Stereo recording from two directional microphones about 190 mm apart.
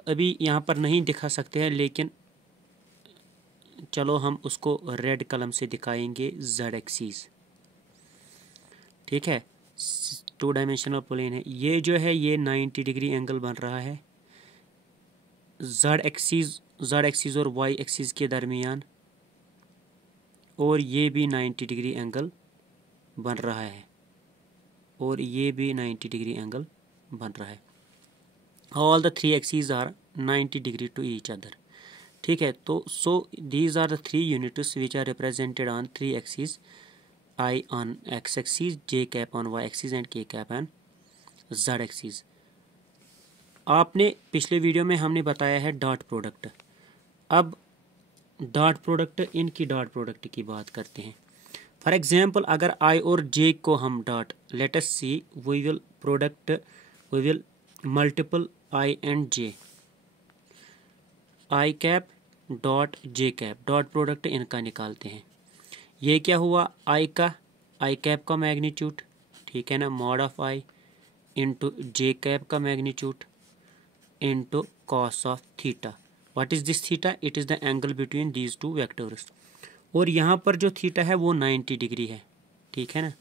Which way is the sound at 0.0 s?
30° right (ahead or behind).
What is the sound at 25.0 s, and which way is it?
Speech, 35° right (ahead or behind).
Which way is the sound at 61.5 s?
30° right (ahead or behind).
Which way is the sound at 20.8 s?
30° right (ahead or behind).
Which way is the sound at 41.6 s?
25° right (ahead or behind).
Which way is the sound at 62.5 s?
25° right (ahead or behind).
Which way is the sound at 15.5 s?
35° right (ahead or behind).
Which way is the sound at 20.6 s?
25° right (ahead or behind).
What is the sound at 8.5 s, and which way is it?
Speech, 30° right (ahead or behind).